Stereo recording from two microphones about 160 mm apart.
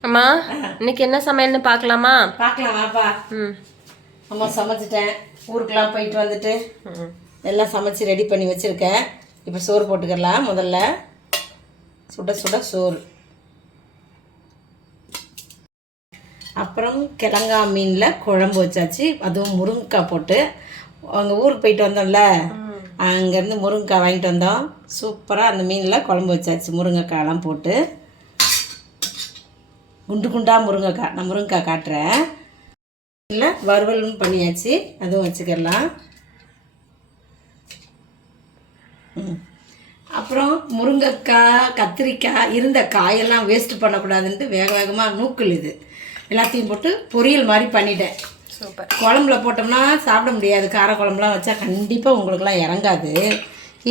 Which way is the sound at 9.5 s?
25° right (ahead or behind).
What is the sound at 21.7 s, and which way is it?
Speech, 55° right (ahead or behind).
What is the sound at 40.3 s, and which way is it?
Speech, 60° right (ahead or behind).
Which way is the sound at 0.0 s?
Centre (ahead or behind).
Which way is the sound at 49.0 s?
50° right (ahead or behind).